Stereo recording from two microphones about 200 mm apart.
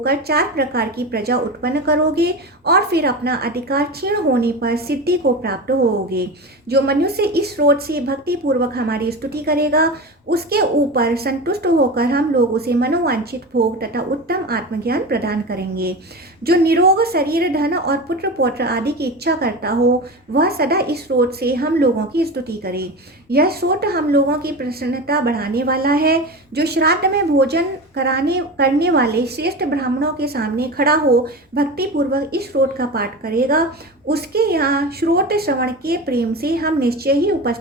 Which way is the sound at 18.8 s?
55° right (ahead or behind).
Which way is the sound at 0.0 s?
50° right (ahead or behind).